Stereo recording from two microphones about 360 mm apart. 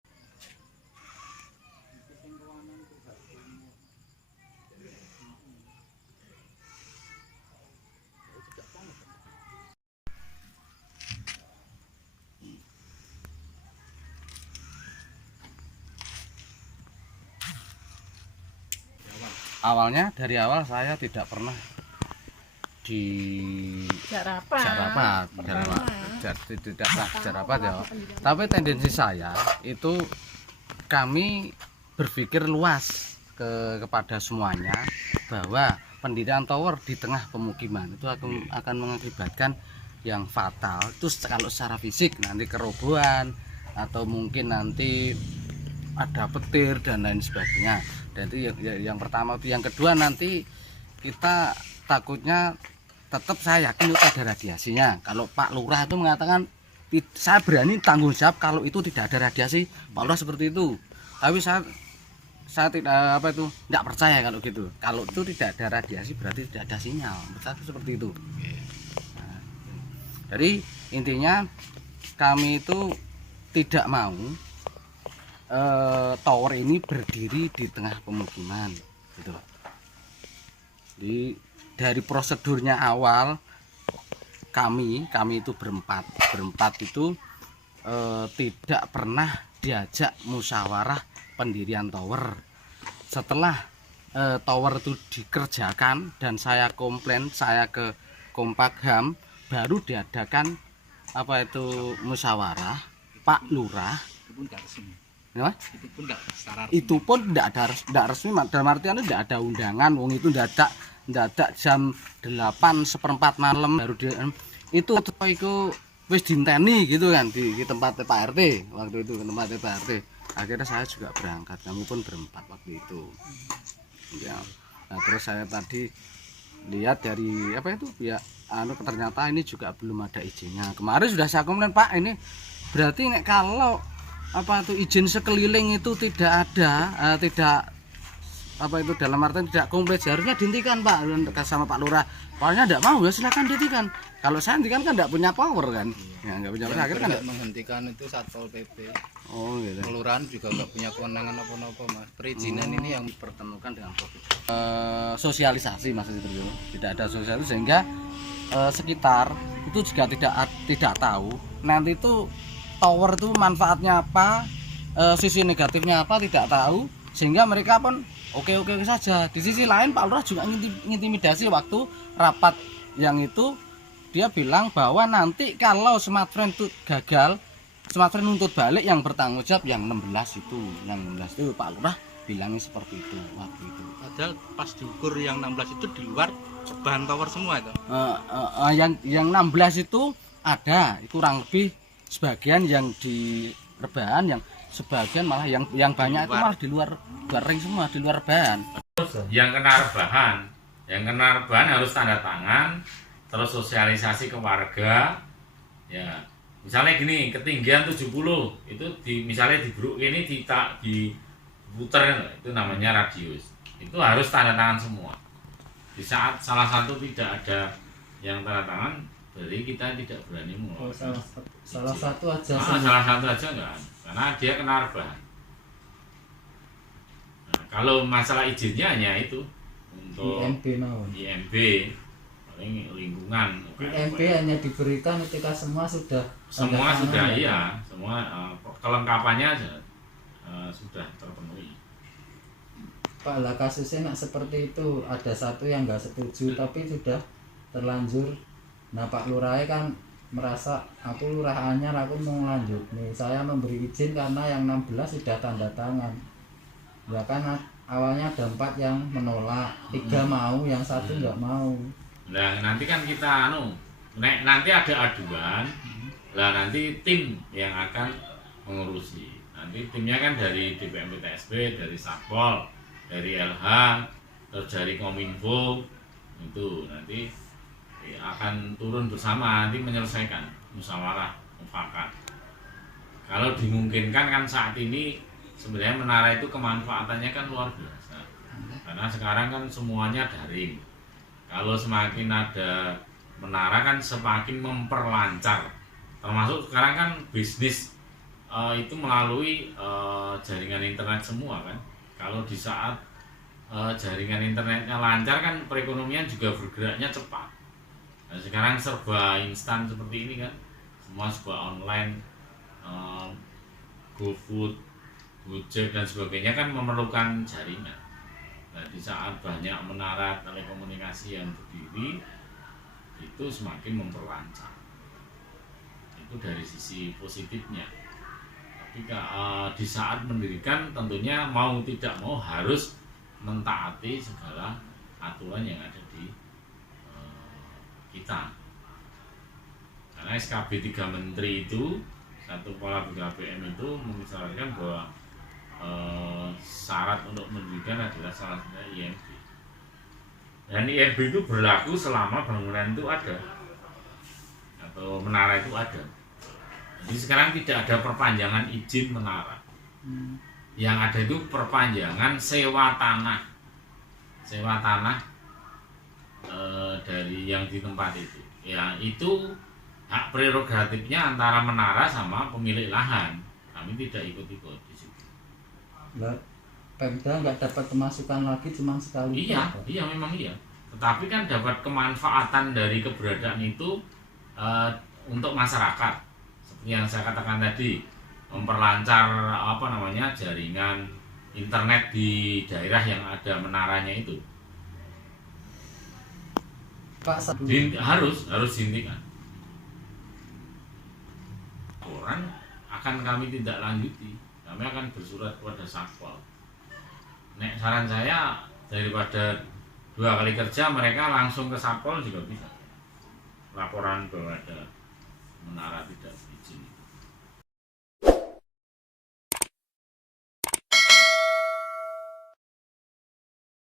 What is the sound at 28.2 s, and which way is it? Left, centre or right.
Speech, centre.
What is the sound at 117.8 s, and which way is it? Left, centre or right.
Speech, centre.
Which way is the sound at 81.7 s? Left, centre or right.
Centre.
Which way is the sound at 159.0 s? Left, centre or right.
Centre.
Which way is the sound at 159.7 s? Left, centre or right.
Right.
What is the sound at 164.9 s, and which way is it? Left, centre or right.
Speech, centre.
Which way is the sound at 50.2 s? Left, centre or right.
Right.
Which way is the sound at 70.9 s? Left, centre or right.
Centre.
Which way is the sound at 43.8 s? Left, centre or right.
Centre.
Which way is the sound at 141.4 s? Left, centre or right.
Centre.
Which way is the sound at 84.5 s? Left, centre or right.
Centre.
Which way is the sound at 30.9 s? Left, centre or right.
Centre.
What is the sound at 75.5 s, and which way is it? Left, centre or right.
Speech, centre.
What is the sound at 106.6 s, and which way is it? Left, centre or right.
Speech, centre.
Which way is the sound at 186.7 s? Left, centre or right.
Centre.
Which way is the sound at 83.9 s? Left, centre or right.
Left.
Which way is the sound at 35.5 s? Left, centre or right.
Centre.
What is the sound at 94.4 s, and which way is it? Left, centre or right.
Speech, centre.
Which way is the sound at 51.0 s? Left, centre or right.
Centre.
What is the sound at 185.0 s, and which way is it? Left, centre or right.
Speech, centre.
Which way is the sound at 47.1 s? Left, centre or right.
Centre.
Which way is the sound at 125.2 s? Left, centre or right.
Centre.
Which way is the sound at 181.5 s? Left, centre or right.
Centre.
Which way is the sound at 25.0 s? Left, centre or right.
Centre.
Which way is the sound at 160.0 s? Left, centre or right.
Centre.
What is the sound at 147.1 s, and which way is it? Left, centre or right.
Speech, right.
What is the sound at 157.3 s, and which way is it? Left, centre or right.
Speech, centre.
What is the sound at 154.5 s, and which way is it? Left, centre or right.
Speech, centre.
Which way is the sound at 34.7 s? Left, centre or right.
Left.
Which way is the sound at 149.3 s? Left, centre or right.
Centre.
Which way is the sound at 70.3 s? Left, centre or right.
Centre.